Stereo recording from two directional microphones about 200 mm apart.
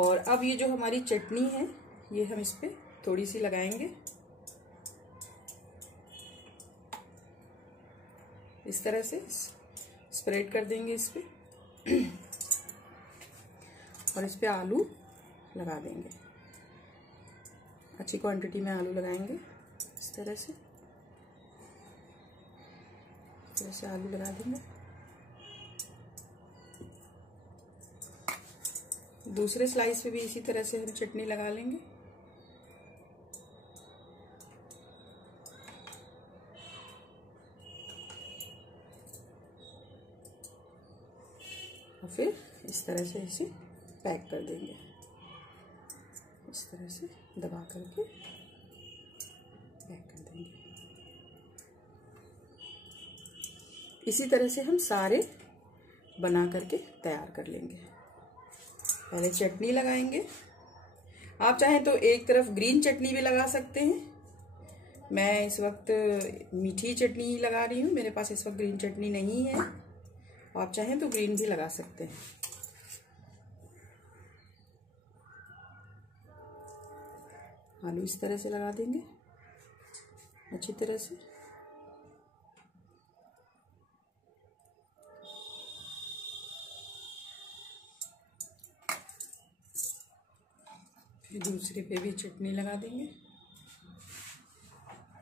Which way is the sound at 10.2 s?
40° left (ahead or behind).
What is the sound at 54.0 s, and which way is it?
Speech, 15° left (ahead or behind).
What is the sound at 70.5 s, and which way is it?
A woman's voice, 45° left (ahead or behind).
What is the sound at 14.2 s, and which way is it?
Speech, 15° left (ahead or behind).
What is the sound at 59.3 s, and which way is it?
Speech, 40° left (ahead or behind).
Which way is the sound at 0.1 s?
35° left (ahead or behind).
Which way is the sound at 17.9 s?
15° left (ahead or behind).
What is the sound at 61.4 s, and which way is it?
A woman's voice, 45° left (ahead or behind).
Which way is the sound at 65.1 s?
45° left (ahead or behind).